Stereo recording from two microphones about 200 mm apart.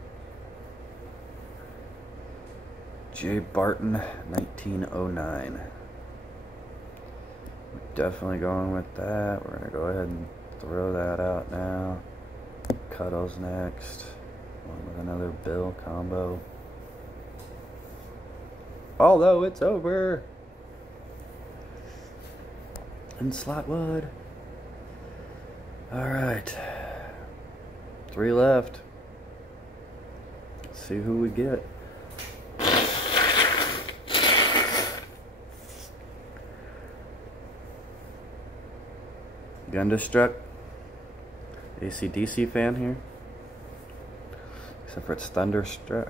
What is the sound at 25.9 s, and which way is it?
Speech, 5° left (ahead or behind).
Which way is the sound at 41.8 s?
5° left (ahead or behind).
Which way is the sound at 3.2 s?
5° left (ahead or behind).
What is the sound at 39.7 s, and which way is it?
Speech, 5° left (ahead or behind).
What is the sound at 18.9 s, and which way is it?
A man's voice, 5° left (ahead or behind).